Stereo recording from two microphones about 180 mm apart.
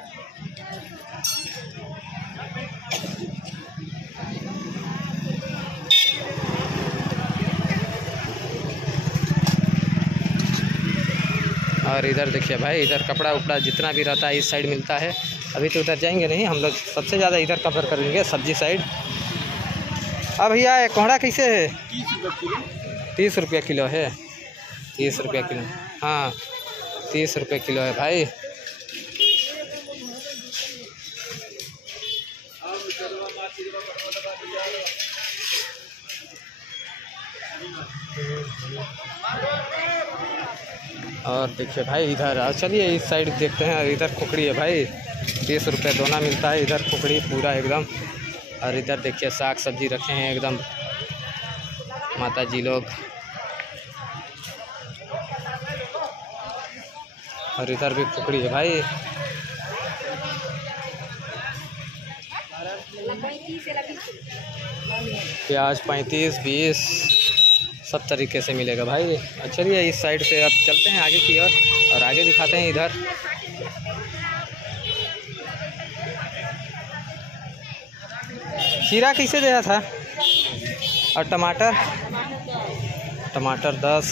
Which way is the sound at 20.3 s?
15° right (ahead or behind).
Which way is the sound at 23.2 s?
10° right (ahead or behind).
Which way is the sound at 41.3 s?
20° right (ahead or behind).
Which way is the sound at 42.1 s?
15° right (ahead or behind).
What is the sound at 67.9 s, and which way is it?
Speech, 10° right (ahead or behind).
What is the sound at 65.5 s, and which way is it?
Speech, 20° right (ahead or behind).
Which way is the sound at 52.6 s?
5° right (ahead or behind).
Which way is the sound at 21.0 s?
15° right (ahead or behind).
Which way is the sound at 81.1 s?
10° right (ahead or behind).